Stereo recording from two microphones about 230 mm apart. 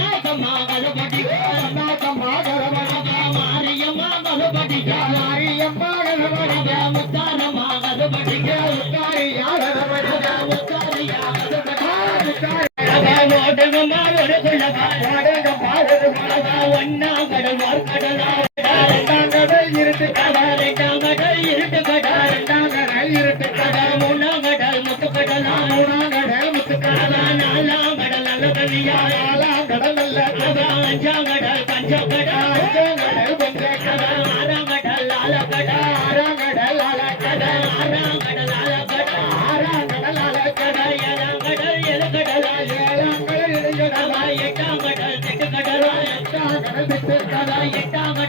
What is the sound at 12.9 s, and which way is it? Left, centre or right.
Speech, left.